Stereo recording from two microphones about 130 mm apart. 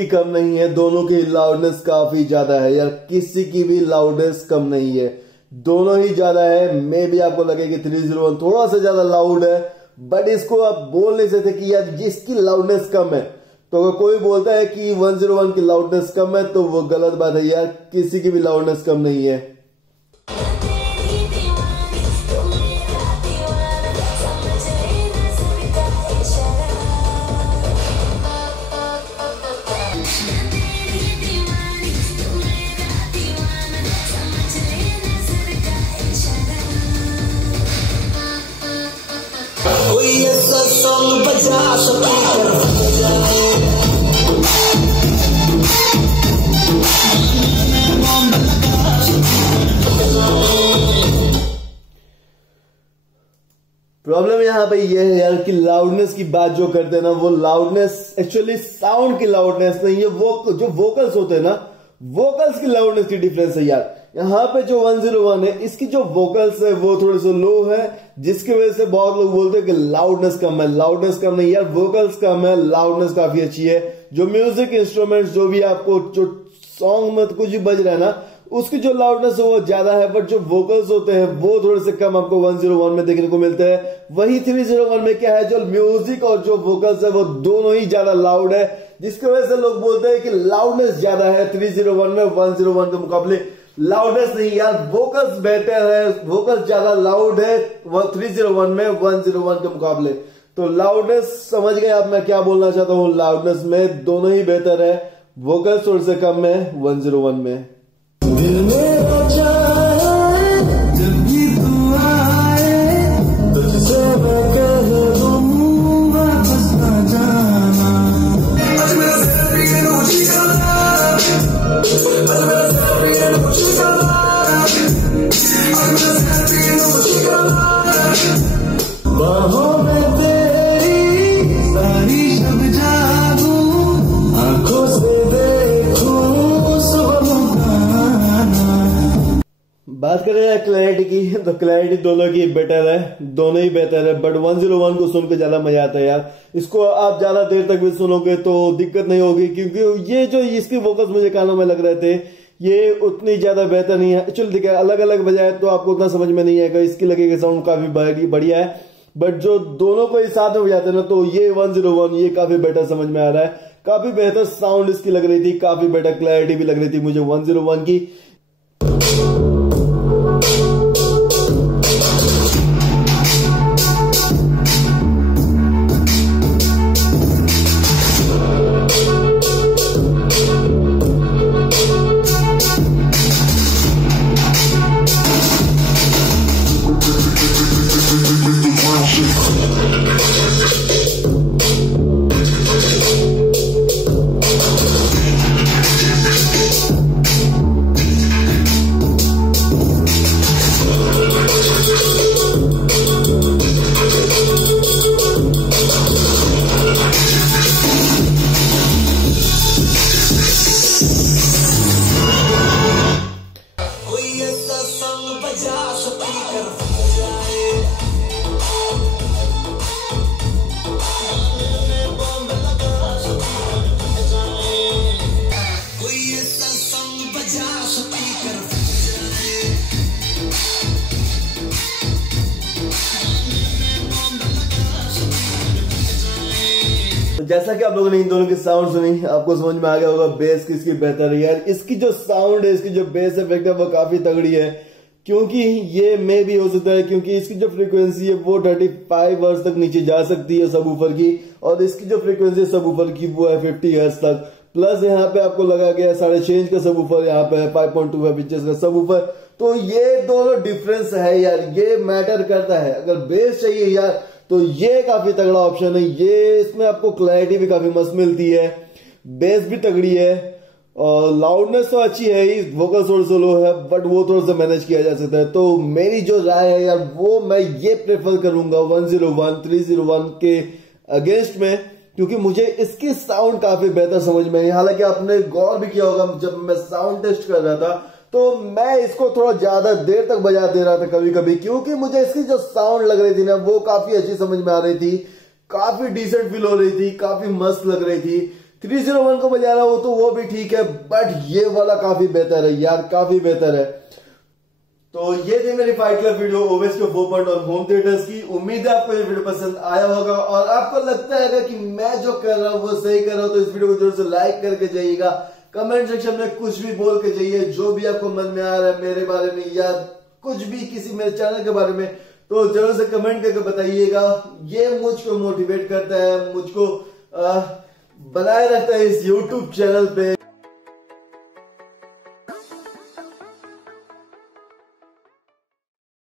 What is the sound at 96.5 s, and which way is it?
Speech, 40° right (ahead or behind).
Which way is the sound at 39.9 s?
35° right (ahead or behind).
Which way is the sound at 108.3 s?
35° right (ahead or behind).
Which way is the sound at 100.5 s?
15° right (ahead or behind).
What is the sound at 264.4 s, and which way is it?
Speech, 50° right (ahead or behind).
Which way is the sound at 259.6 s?
15° right (ahead or behind).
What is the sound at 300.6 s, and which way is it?
Speech, 5° right (ahead or behind).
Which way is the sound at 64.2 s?
35° right (ahead or behind).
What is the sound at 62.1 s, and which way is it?
A man's voice, 75° right (ahead or behind).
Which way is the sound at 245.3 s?
65° right (ahead or behind).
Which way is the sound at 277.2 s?
35° right (ahead or behind).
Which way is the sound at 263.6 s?
35° right (ahead or behind).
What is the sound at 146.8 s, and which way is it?
Speech, 35° right (ahead or behind).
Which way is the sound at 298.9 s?
20° right (ahead or behind).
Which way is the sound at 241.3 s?
70° right (ahead or behind).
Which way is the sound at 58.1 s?
80° right.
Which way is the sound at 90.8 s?
65° right (ahead or behind).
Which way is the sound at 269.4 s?
90° right.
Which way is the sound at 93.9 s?
15° right (ahead or behind).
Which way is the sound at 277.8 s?
70° right (ahead or behind).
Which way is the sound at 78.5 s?
80° right.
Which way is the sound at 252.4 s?
40° right (ahead or behind).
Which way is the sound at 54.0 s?
15° right (ahead or behind).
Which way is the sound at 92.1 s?
60° right (ahead or behind).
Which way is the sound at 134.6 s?
40° right (ahead or behind).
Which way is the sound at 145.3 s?
65° right (ahead or behind).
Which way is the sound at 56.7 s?
35° right (ahead or behind).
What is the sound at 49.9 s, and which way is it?
Music, 40° right (ahead or behind).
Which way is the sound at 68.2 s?
90° right.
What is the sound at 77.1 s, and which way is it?
A man's voice, 90° right.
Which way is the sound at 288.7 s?
20° right (ahead or behind).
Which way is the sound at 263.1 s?
55° right (ahead or behind).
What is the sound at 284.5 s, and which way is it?
A man's voice, 30° right (ahead or behind).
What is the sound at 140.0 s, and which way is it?
Speech, 50° right (ahead or behind).